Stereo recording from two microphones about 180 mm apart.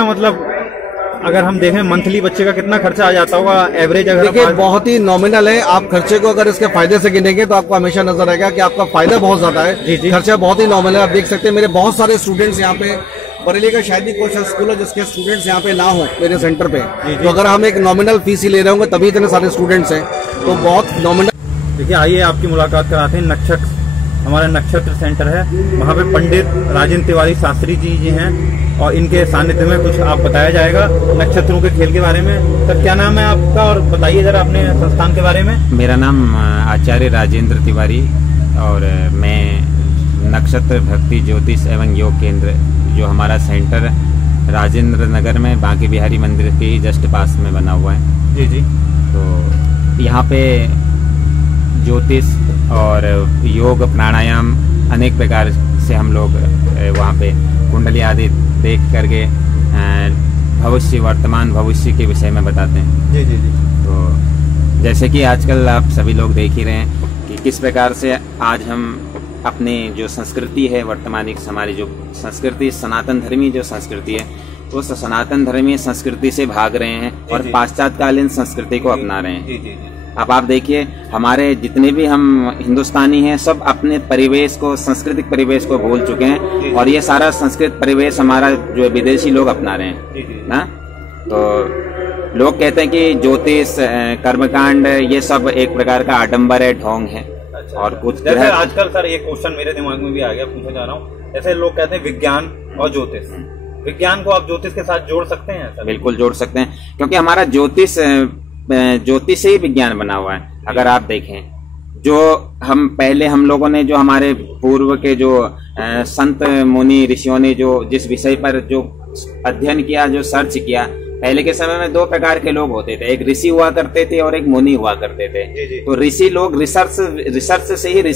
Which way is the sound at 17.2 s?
Centre (ahead or behind).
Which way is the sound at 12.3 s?
50° left (ahead or behind).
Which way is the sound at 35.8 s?
5° right (ahead or behind).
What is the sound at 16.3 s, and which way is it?
Speech, 15° left (ahead or behind).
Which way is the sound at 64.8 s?
Centre (ahead or behind).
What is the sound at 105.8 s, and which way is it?
A man's voice, centre (ahead or behind).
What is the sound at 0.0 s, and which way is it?
A man's voice, 10° right (ahead or behind).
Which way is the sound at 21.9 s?
15° right (ahead or behind).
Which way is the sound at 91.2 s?
Centre (ahead or behind).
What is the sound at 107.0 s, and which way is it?
A man's voice, centre (ahead or behind).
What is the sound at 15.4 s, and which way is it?
Speech, 45° left (ahead or behind).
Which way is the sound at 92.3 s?
Centre (ahead or behind).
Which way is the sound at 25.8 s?
10° right (ahead or behind).